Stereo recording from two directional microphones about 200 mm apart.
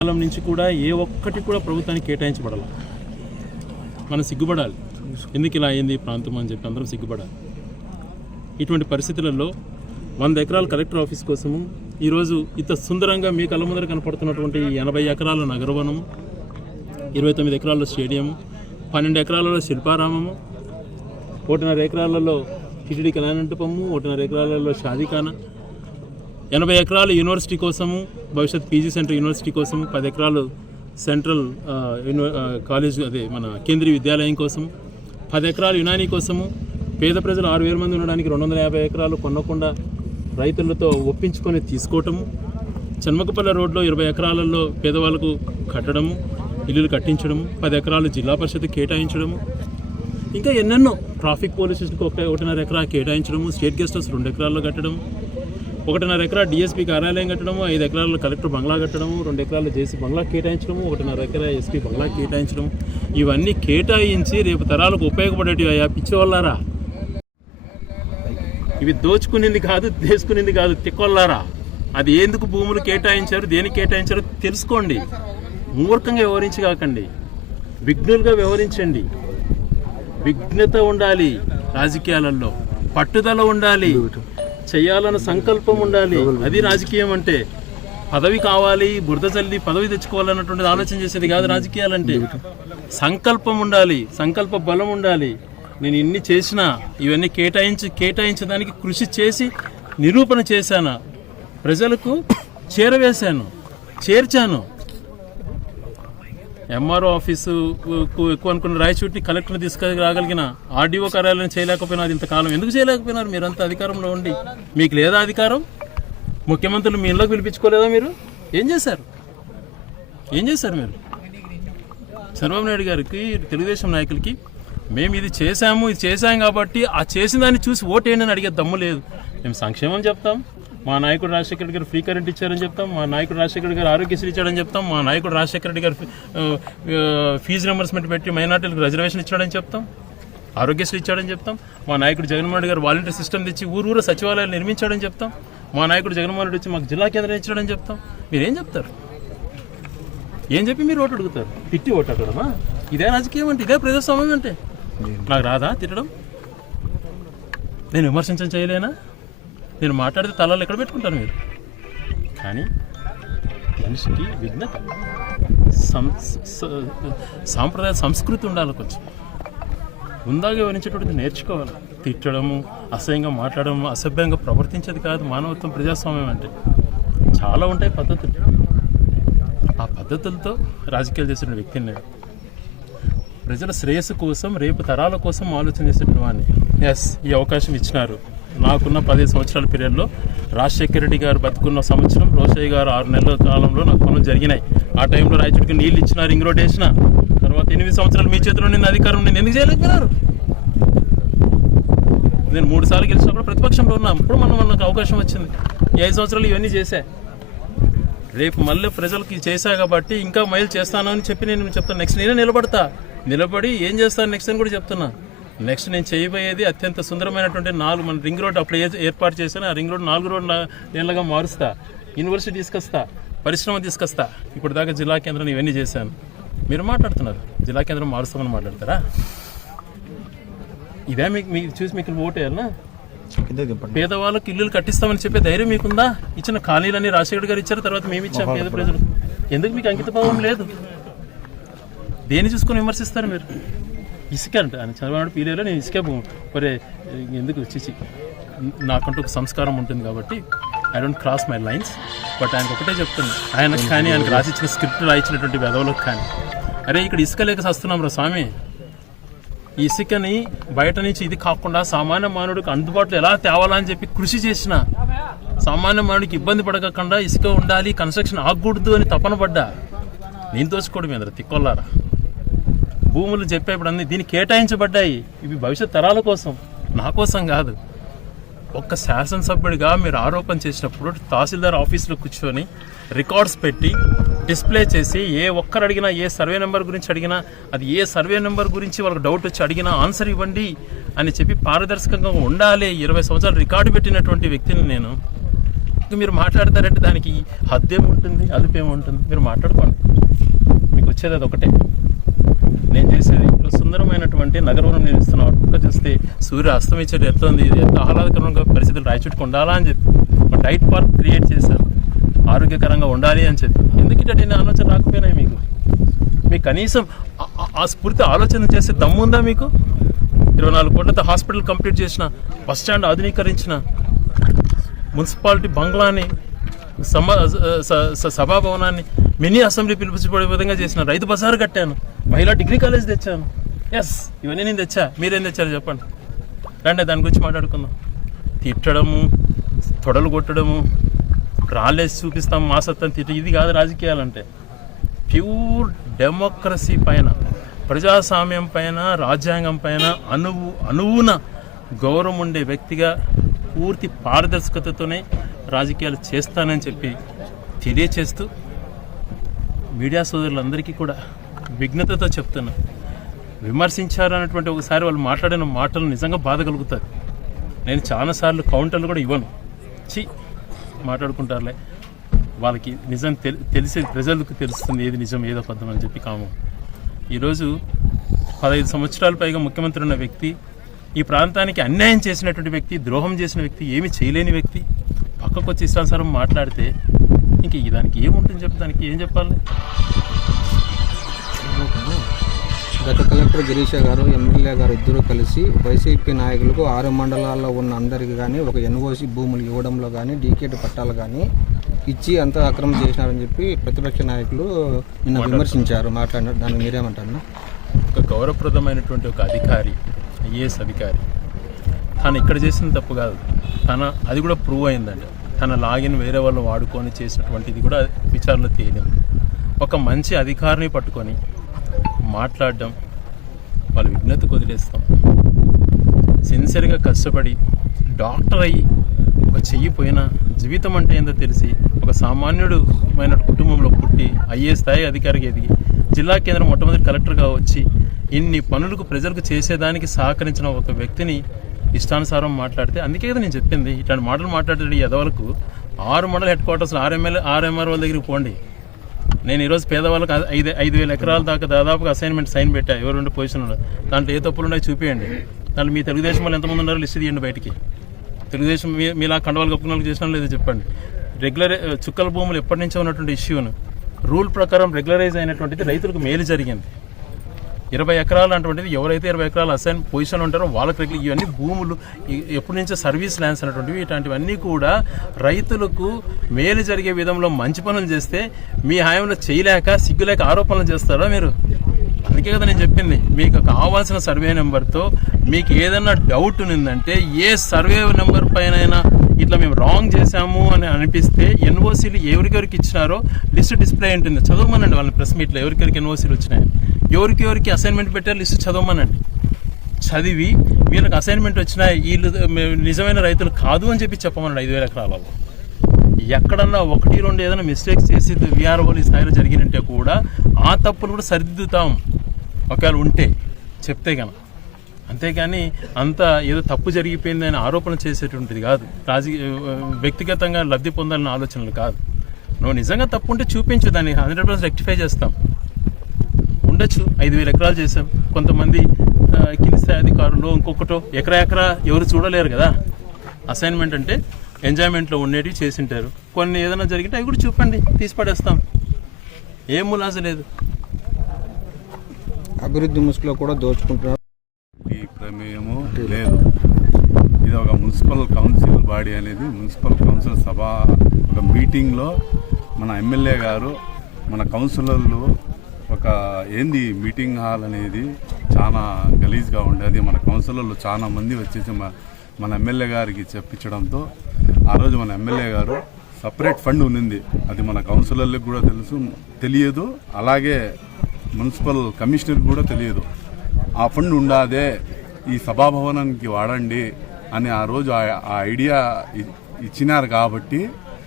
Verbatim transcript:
కాలం నుంచి కూడా ఏ ఒక్కటి కూడా ప్రభుత్వానికి కేటాయించబడాలి. మనం సిగ్గుపడాలి, ఎందుకు ఇలా అయింది ప్రాంతం అని చెప్పి అందరం సిగ్గుపడాలి. ఇటువంటి పరిస్థితులలో వంద ఎకరాల కలెక్టర్ ఆఫీస్ కోసము ఈరోజు ఇంత సుందరంగా మీ కళ్ళ ముందర కనపడుతున్నటువంటి ఎనభై ఎకరాల నగరవనము, ఇరవై తొమ్మిది ఎకరాల స్టేడియము, పన్నెండు ఎకరాలలో శిల్పారామము, ఒకటిన్నర ఎకరాలలో టిటిడి కళ్యాణ మంటపము, ఒకటిన్నర ఎకరాలలో షాదీఖానా, ఎనభై ఎకరాలు యూనివర్సిటీ కోసము, భవిష్యత్ పీజీ సెంటర్ యూనివర్సిటీ కోసము, పది ఎకరాలు సెంట్రల్ కాలేజ్ అదే మన కేంద్రీయ విద్యాలయం కోసము, పది ఎకరాలు యునానీ కోసము, పేద ప్రజలు ఆరు వేల మంది ఉండడానికి రెండు వందల యాభై ఎకరాలు కొనకుండా రైతులతో ఒప్పించుకొని తీసుకోవటము, చెన్మకపల్లె రోడ్లో ఇరవై ఎకరాలలో పేదవాళ్ళకు కట్టడము, ఇల్లులు కట్టించడము, పది ఎకరాలు జిల్లా పరిషత్ కేటాయించడము, ఇంకా ఎన్నెన్నో ట్రాఫిక్ పోలీస్ స్టేషన్కి ఒక ఒకటిన్నర ఎకరా కేటాయించడము, స్టేట్ గెస్ట్ హౌస్ రెండు ఎకరాల్లో కట్టడం, ఒకటిన్నర ఎకరా డిఎస్పీ కార్యాలయం కట్టడము, ఐదు ఎకరాల్లో కలెక్టర్ బంగ్లా కట్టడము, రెండు ఎకరాలు జేసీ బంగ్లా కేటాయించడము, ఒకటిన్నర ఎకరా ఎస్పీ బంగ్లా కేటాయించడం, ఇవన్నీ కేటాయించి రేపు తరాలకు ఉపయోగపడేటివి అయ్యా పిచ్చివాళ్ళారా. ఇవి దోచుకునేది కాదు, తీసుకునేది కాదు, తిక్కొల్లారా. అది ఎందుకు భూములు కేటాయించారు, దేనికి కేటాయించారో తెలుసుకోండి. మూర్ఖంగా వ్యవహరించి కాకండి, విఘ్నులుగా వ్యవహరించండి. విఘ్నత ఉండాలి, రాజకీయాలలో పట్టుదల ఉండాలి, చేయాలన్న సంకల్పం ఉండాలి. అది రాజకీయం అంటే. పదవి కావాలి, బురద చల్లి పదవి తెచ్చుకోవాలన్నటువంటిది ఆలోచన చేసేది కాదు రాజకీయాలంటే. సంకల్పం ఉండాలి, సంకల్ప బలం ఉండాలి. నేను ఇన్ని చేసినా ఇవన్నీ కేటాయించి కేటాయించడానికి కృషి చేసి నిరూపణ చేశాను, ప్రజలకు చేరవేశాను, చేర్చాను. ఎంఆర్ఓ ఆఫీసుకు ఎక్కువ అనుకున్న రాయచూటిని కలెక్టర్ని తీసుకురాగలిగిన, ఆర్డీఓ కార్యాలయం చేయలేకపోయినారు ఇంతకాలం. ఎందుకు చేయలేకపోయినారు? మీరంతా అధికారంలో ఉండి మీకు లేదా అధికారం? ముఖ్యమంత్రులు మీ ఇళ్ళకి పిలిపించుకోలేదా? మీరు ఏం చేశారు? ఏం చేశారు మీరు? చంద్రబాబు నాయుడు గారికి, తెలుగుదేశం నాయకులకి మేము ఇది చేశాము, ఇది చేశాం కాబట్టి ఆ చేసిన దాన్ని చూసి ఓటేయండి అని అడిగే దమ్ము లేదు. మేము సంక్షేమం చెప్తాం, మా నాయకుడు రాజశేఖర రెడ్డి గారు ఫ్రీ కరెంట్ ఇచ్చారని చెప్తాం, మా నాయకుడు రాజశేఖర రెడ్డి గారు ఆరోగ్యశ్రీ ఇచ్చాడని చెప్తాం, మా నాయకుడు రాజశేఖర రెడ్డి గారు ఫీజు రింబర్స్మెంట్ పెట్టి మైనార్టీలకు రిజర్వేషన్ ఇచ్చాడని చెప్తాం, ఆరోగ్యశ్రీ ఇచ్చాడని చెప్తాం, మా నాయకుడు జగన్మోహన్ రెడ్డి గారు వాలంటీర్ సిస్టమ్ తెచ్చి ఊరు ఊరు సచివాలయాలు నిర్మించాడని చెప్తాం, మా నాయకుడు జగన్మోహన్ రెడ్డి వచ్చి మాకు జిల్లా కేంద్రం ఇచ్చాడని చెప్తాం. మీరేం చెప్తారు? ఏం చెప్పి మీరు ఓటు అడుగుతారు? తిట్టి ఓటు అడగడమా? ఇదే రాజకీయం అంటే, ఇదే ప్రజాస్వామ్యం అంటే. నాకు రాదా తిట్టడం? నేను విమర్శించడం చేయలేనా? నేను మాట్లాడితే తలాలు ఎక్కడ పెట్టుకుంటారు మీరు? కానీ మనిషికి విఘ్నత, సాంప్రదాయ సంస్కృతి ఉండాలి. కొంచెం ముందాగా వివరించేటువంటిది నేర్చుకోవాలి. తిట్టడము, అసహ్యంగా మాట్లాడము, అసభ్యంగా ప్రవర్తించేది కాదు మానవత్వం, ప్రజాస్వామ్యం అంటే. చాలా ఉంటాయి పద్ధతులు. ఆ పద్ధతులతో రాజకీయాలు చేసిన వ్యక్తిని నేను. ప్రజల శ్రేయస్సు కోసం, రేపు తరాల కోసం ఆలోచన చేసేటువంటి వాడిని. ఎస్, ఈ అవకాశం ఇచ్చినారు. నాకున్న పదిహేను సంవత్సరాల పీరియడ్లో రాజశేఖర రెడ్డి గారు బతుకున్న సంవత్సరం, రోషయ్య గారు ఆరు నెలల కాలంలో నాకు పనులు జరిగినాయి. ఆ టైంలో రాయచూటికి నీళ్ళు ఇచ్చినారు, రింగ్ రోడ్ వేసిన తర్వాత ఎనిమిది సంవత్సరాలు మీ చేతిలో నిన్న అధికారం నేను ఎందుకు చేయలేకపోయినారు? నేను మూడు సార్లు గెలిచినప్పుడు ప్రతిపక్షంలో ఉన్నాం. ఇప్పుడు మనం మనకు అవకాశం వచ్చింది. ఈ ఐదు సంవత్సరాలు ఇవన్నీ చేశా. రేపు మళ్ళీ ప్రజలకి చేశా కాబట్టి ఇంకా మైలు చేస్తానని చెప్పి నేను చెప్తాను. నెక్స్ట్ నేనే నిలబడతా, నిలబడి ఏం చేస్తాను నెక్స్ట్ అని కూడా చెప్తున్నా. నెక్స్ట్ నేను చేయబోయేది అత్యంత సుందరమైనటువంటి నాలుగు మన రింగ్ రోడ్ అప్పుడు ఏర్పాటు చేశాను. ఆ రింగ్ రోడ్ నాలుగు రోడ్ నేలగా మారుస్తా, యూనివర్సిటీ తీసుకొస్తా, పరిశ్రమ తీసుకొస్తా. ఇప్పుడు దాకా జిల్లా కేంద్రం ఇవన్నీ చేశాను. మీరు మాట్లాడుతున్నారు జిల్లా కేంద్రం మారుస్తామని మాట్లాడతారా? ఇదే మీకు మీకు చూసి మీకు ఓటు వేయాలనా? పేదవాళ్ళకి ఇల్లులు కట్టిస్తామని చెప్పే ధైర్యం మీకుందా? ఇచ్చిన ఖాళీలన్నీ రాజశేఖర్ గారు ఇచ్చారు, తర్వాత మేము ఇచ్చాం పేద ప్రజలు. ఎందుకు మీకు అంకిత భావం లేదు? దేన్ని చూసుకొని విమర్శిస్తారు మీరు? ఇసుక అంటే ఆయన చంద్రబాబు పీలేలో నేను ఇసుకే ఒరే ఎందుకు వచ్చేసి నాకంటూ ఒక సంస్కారం ఉంటుంది కాబట్టి I don't cross my lines. But ఆయనకు ఒకటే చెప్తుంది, ఆయనకు కానీ ఆయనకు రాసిచ్చిన స్క్రిప్ట్ రాయించినటువంటి వెధవులకు కానీ, అరే ఇక్కడ ఇసుక లేక వస్తున్నాం రా స్వామి, ఈ ఇసుకని బయట నుంచి ఇది కాకుండా సామాన్య మానవుడికి అందుబాటులో ఎలా తేవాలని చెప్పి కృషి చేసిన, సామాన్య మానవుడికి ఇబ్బంది పడకుండా ఇసుక ఉండాలి, కన్స్ట్రక్షన్ ఆగకూడదు అని తపన పడ్డా. నేను దోచుకోవడం ఏంద్రా తిక్కొల్లారా? భూములు చెప్పేప్పుడు అన్నీ దీన్ని కేటాయించబడ్డాయి. ఇవి భవిష్యత్ తరాల కోసం, నా కోసం కాదు. ఒక్క శాసనసభ్యుడిగా మీరు ఆరోపణ చేసినప్పుడు తహసీల్దార్ ఆఫీసులో కూర్చొని రికార్డ్స్ పెట్టి డిస్ప్లే చేసి, ఏ ఒక్కరు అడిగినా, ఏ సర్వే నెంబర్ గురించి అడిగినా, అది ఏ సర్వే నెంబర్ గురించి వాళ్ళకి డౌట్ వచ్చి అడిగినా ఆన్సర్ ఇవ్వండి. అని చెప్పి పారదర్శకంగా ఉండాలి, ఇరవై సంవత్సరాలు రికార్డు పెట్టినటువంటి వ్యక్తిని నేను. మీరు మాట్లాడతారంటే దానికి హద్దేముంటుంది, అదుపేముంటుంది? మీరు మాట్లాడుకోండి, మీకు వచ్చేది అది ఒకటే. నేను చేసేది ఇప్పుడు సుందరమైనటువంటి నగరంలో నిలుస్తున్నాను. ఒక్క చూస్తే సూర్య అస్తమించేది ఎత్తుంది, ఇది ఎంత ఆహ్లాదకరంగా పరిస్థితులు రాయచుట్టుకు ఉండాలా అని చెప్పి ఒక డైట్ పార్క్ క్రియేట్ చేశారు, ఆరోగ్యకరంగా ఉండాలి అని చెప్పి. ఎందుకంటే నేను ఆలోచన రాకపోయినాయి మీకు? మీకు కనీసం ఆ స్ఫూర్తి ఆలోచన చేసే దమ్ముందా మీకు? ఇరవై నాలుగు కోట్లతో హాస్పిటల్ కంప్లీట్ చేసిన, bus stand ఆధునీకరించిన, municipality బంగ్లాని, సభాభవనాన్ని mini assembly పిలిపించబడే విధంగా చేసిన, రైతు బజార్ కట్టాను, మహిళా డిగ్రీ కాలేజ్ తెచ్చాను. ఎస్, ఇవన్నీ నేను తెచ్చా. మీరేం తెచ్చారు చెప్పండి? రండి దాని గురించి మాట్లాడుకుందాం. తిట్టడము, తొడలు కొట్టడము, రాళ్ళేసి చూపిస్తాం మా సత్తాన్ని తిట్ట, ఇది కాదు రాజకీయాలంటే. ప్యూర్ డెమోక్రసీ పైన, ప్రజాస్వామ్యం పైన, రాజ్యాంగం పైన అణువు అణువున గౌరవం ఉండే వ్యక్తిగా పూర్తి పారదర్శకతతోనే రాజకీయాలు చేస్తానని చెప్పి తెలియచేస్తూ మీడియా సోదరులందరికీ కూడా విఘ్నతతో చెప్తున్నా, విమర్శించారన్నటువంటి ఒకసారి వాళ్ళు మాట్లాడిన మాటలు నిజంగా బాధ కలుగుతుంది. నేను చాలాసార్లు కౌంటర్లు కూడా ఇవ్వను. చి మాట్లాడుకుంటారులే, వాళ్ళకి నిజం తెలిసే ప్రజలకు తెలుస్తుంది ఏది నిజం ఏదో అబద్ధం అని చెప్పి కాము. ఈరోజు పదహైదు సంవత్సరాల పైగా ముఖ్యమంత్రి ఉన్న వ్యక్తి, ఈ ప్రాంతానికి అన్యాయం చేసినటువంటి వ్యక్తి, ద్రోహం చేసిన వ్యక్తి, ఏమి చేయలేని వ్యక్తి పక్కకు వచ్చి ఇష్టానుసారం మాట్లాడితే ఇంక దానికి ఏముంటుంది చెప్పి, దానికి ఏం చెప్పాలి? గత కలెక్టర్ గిరీష గారు, ఎమ్మెల్యే గారు ఇద్దరు కలిసి వైసీపీ నాయకులకు ఆరు మండలాల్లో ఉన్న అందరికీ కానీ ఒక ఎన్ఓసి భూములు ఇవ్వడంలో కానీ డీకేట్ పట్టాలు కానీ ఇచ్చి అంత అక్రమం చేసినారని చెప్పి ప్రతిపక్ష నాయకులు నిన్న విమర్శించారు, మాట్లాడినారు. దాన్ని మీరేమంటారు? ఒక గౌరవప్రదమైనటువంటి ఒక అధికారి, ఐఏఎస్ అధికారి, తను ఇక్కడ చేసిన తప్పు కాదు, తన అది కూడా ప్రూవ్ అయిందండి. తన లాగిన్ వేరే వాళ్ళు వాడుకొని చేసినటువంటిది కూడా విచారణలో తేలింది. ఒక మంచి అధికారిని పట్టుకొని మాట్లాడడం వాళ్ళ విఘ్నతకు వదిలేస్తాం. సిన్సియర్గా కష్టపడి డాక్టర్ అయ్యి ఒక చెయ్యి పోయినా జీవితం అంటే ఏందో తెలిసి ఒక సామాన్యుడుమైన కుటుంబంలో పుట్టి ఐఏఎస్ స్థాయి అధికారికి ఎదిగి జిల్లా కేంద్రం మొట్టమొదటి కలెక్టర్గా వచ్చి ఇన్ని పనులకు ప్రజలకు చేసేదానికి సహకరించిన ఒక వ్యక్తిని ఇష్టానుసారం మాట్లాడితే, అందుకే కదా నేను చెప్పింది, ఇట్లాంటి మాటలు మాట్లాడే ఎదవలకు ఆరు మండల హెడ్ క్వార్టర్స్ ఆర్ఎంఎల్ ఆర్ఎంఆర్ వాళ్ళ దగ్గరికి పోండి. నేను ఈరోజు పేదవాళ్ళకి ఐదు ఐదు వేల ఎకరాల దాకా దాదాపుగా అసైన్మెంట్ సైన్ పెట్టా, ఎవరు ఉండే పొజిషన్లో, దాంట్లో ఏ తప్పులు ఉన్నాయో చూపించండి. దాంట్లో మీ తెలుగుదేశం వాళ్ళు ఎంతమంది ఉన్నారో లిస్ట్ తీయండి బయటికి. తెలుగుదేశం మీ మీలా కండవాళ్ళు కప్పుకున్న చేసినా లేదో చెప్పండి. రెగ్యులర్ చుక్కల భూములు ఎప్పటి నుంచో ఉన్నటువంటి ఇష్యూను రూల్ ప్రకారం రెగ్యులరైజ్ అయినటువంటిది రైతులకు మేలు జరిగింది. ఇరవై ఎకరాలు అటువంటిది ఎవరైతే ఇరవై ఎకరాలు అసైన్ పొజిషన్ ఉంటారో వాళ్ళకి రెగ్యులర్, ఇవన్నీ భూములు ఎప్పటి నుంచో సర్వీస్ ల్యాండ్స్ అనేటువంటివి, ఇట్లాంటివన్నీ కూడా రైతులకు మేలు జరిగే విధంలో మంచి పనులు చేస్తే మీ హాయంలో చేయలేక సిగ్గులేక ఆరోపణలు చేస్తారా మీరు? అందుకే కదా నేను చెప్పింది, మీకు కావాల్సిన సర్వే నెంబర్తో మీకు ఏదైనా డౌట్ ఉందంటే ఏ సర్వే నెంబర్ పైన ఇట్లా మేము రాంగ్ చేశాము అని అనిపిస్తే ఎన్ఓసీలు ఎవరికెవరికి ఇచ్చినారో లిస్ట్ డిస్ప్లే ఉంటుంది, చదవమనండి. వాళ్ళని ప్రెస్ మీట్లో ఎవరికెవరికి ఎన్ఓసీలు వచ్చినాయి, ఎవరికి ఎవరికి అసైన్మెంట్ పెట్టారు లిస్ట్ చదవమనండి. చదివి వీళ్ళకి అసైన్మెంట్ వచ్చినాయి, వీళ్ళు నిజమైన రైతులు కాదు అని చెప్పి చెప్పమనండి. ఐదు వేల ఎకరాలలో ఎక్కడన్నా ఒకటి రెండు ఏదైనా మిస్టేక్స్ చేసి విఆర్ఓలు స్థాయిలో జరిగినట్టే కూడా ఆ తప్పులు కూడా సరిదిద్దుతాం ఒకవేళ ఉంటే చెప్తే కనుక. అంతేగాని అంతా ఏదో తప్పు జరిగిపోయింది అని ఆరోపణ చేసేటువంటిది కాదు, రాజకీయ వ్యక్తిగతంగా లబ్ధి పొందాలన్న ఆలోచనలు కాదు. నువ్వు నిజంగా తప్పు ఉంటే చూపించు, దాన్ని హండ్రెడ్ పర్సెంట్ రెక్టిఫై చేస్తాం. ఉండొచ్చు ఐదు వేల ఎకరాలు చేసాం, కొంతమంది కింది స్థాయి అధికారులు ఇంకొకటో ఎకరా ఎకరా ఎవరు చూడలేరు కదా. అసైన్మెంట్ అంటే ఎంజాయ్మెంట్లో ఉండేటివి చేసింటారు, కొన్ని ఏదైనా జరిగితే అవి కూడా చూపండి, తీసి పడేస్తాం, ఏం ములాస లేదు. అభివృద్ధి ముసుగులో కూడా దోచుకుంటున్నారు. ఈ ప్రమేయము లేదు, ఇది ఒక మున్సిపల్ కౌన్సిల్ బాడీ అనేది, మున్సిపల్ కౌన్సిల్ సభ ఒక మీటింగ్లో మన ఎమ్మెల్యే గారు మన కౌన్సిలర్లు ఒక ఏంది మీటింగ్ హాల్ అనేది చాలా గలీజ్గా ఉండేది. మన కౌన్సిలర్లు చాలా మంది వచ్చేసి మన ఎమ్మెల్యే గారికి చెప్పించడంతో ఆ రోజు మన ఎమ్మెల్యే గారు సపరేట్ ఫండ్ ఉంది, అది మన కౌన్సిలర్లకు కూడా తెలుసు తెలియదు, అలాగే మున్సిపల్ కమిషనర్కి కూడా తెలియదు. ఆ ఫండ్ ఉండాదే ఈ సభాభవనానికి వాడండి అని ఆ రోజు ఆ ఐడియా ఇచ్చినారు. కాబట్టి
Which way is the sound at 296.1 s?
5° right (ahead or behind).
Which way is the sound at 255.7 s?
Centre (ahead or behind).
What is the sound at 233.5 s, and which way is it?
Speech, 20° right (ahead or behind).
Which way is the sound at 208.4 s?
Centre (ahead or behind).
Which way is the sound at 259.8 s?
Centre (ahead or behind).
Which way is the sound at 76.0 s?
10° right (ahead or behind).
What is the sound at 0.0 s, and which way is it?
Speech, 10° left (ahead or behind).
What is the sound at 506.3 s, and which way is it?
Speech, 5° right (ahead or behind).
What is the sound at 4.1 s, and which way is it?
Speech, 5° left (ahead or behind).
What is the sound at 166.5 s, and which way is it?
A man's voice, 5° right (ahead or behind).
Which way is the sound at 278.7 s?
Centre (ahead or behind).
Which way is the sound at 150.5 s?
Centre (ahead or behind).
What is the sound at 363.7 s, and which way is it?
A man's voice, 10° right (ahead or behind).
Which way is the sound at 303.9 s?
5° right (ahead or behind).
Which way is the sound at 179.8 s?
Centre (ahead or behind).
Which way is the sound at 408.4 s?
Centre (ahead or behind).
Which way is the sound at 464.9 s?
5° right (ahead or behind).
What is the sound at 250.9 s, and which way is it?
Speech, centre (ahead or behind).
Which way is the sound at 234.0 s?
5° right (ahead or behind).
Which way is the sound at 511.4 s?
Centre (ahead or behind).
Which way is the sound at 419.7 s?
5° right (ahead or behind).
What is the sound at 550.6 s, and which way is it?
Speech, 10° left (ahead or behind).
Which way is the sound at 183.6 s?
Centre (ahead or behind).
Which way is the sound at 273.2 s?
10° right (ahead or behind).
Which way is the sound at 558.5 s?
10° left (ahead or behind).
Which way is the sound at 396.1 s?
30° left (ahead or behind).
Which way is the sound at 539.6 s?
5° right (ahead or behind).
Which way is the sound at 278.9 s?
Centre (ahead or behind).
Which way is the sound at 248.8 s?
5° right (ahead or behind).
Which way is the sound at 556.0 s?
10° left (ahead or behind).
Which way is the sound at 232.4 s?
5° right (ahead or behind).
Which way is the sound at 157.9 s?
5° left (ahead or behind).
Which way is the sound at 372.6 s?
10° right (ahead or behind).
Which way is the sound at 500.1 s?
Centre (ahead or behind).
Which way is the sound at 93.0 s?
Centre (ahead or behind).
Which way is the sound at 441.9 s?
5° right (ahead or behind).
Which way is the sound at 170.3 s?
5° right (ahead or behind).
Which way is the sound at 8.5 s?
Centre (ahead or behind).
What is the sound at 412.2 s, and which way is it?
Speech, 5° right (ahead or behind).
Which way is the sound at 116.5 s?
Centre (ahead or behind).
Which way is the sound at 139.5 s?
5° left (ahead or behind).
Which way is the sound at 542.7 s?
35° left (ahead or behind).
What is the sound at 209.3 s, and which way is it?
Speech, centre (ahead or behind).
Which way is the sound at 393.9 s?
30° left (ahead or behind).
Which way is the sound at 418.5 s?
5° right (ahead or behind).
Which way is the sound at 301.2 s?
10° right (ahead or behind).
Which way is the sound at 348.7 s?
5° right (ahead or behind).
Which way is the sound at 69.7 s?
Centre (ahead or behind).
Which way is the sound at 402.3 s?
35° left (ahead or behind).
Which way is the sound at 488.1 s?
Centre (ahead or behind).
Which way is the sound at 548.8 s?
10° left (ahead or behind).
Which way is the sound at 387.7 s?
10° right (ahead or behind).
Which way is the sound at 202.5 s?
Centre (ahead or behind).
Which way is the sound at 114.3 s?
25° right (ahead or behind).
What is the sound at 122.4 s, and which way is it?
Speech, 5° right (ahead or behind).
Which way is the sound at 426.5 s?
Centre (ahead or behind).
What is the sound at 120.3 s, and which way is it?
Speech, centre (ahead or behind).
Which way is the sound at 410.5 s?
Centre (ahead or behind).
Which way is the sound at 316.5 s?
5° right (ahead or behind).